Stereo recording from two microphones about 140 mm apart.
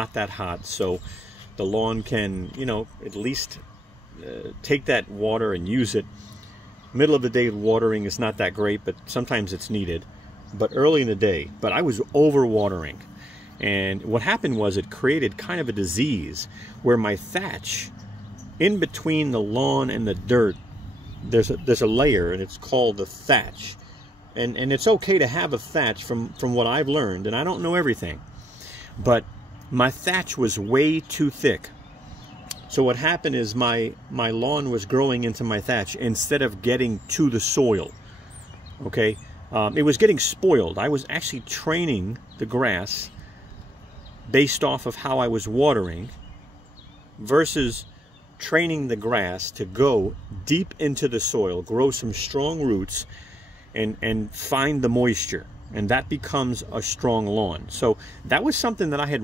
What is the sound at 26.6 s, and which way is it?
Speech, 35° right (ahead or behind).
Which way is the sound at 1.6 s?
5° right (ahead or behind).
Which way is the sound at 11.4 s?
20° right (ahead or behind).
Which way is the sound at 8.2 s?
5° right (ahead or behind).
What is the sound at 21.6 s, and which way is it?
Speech, 20° right (ahead or behind).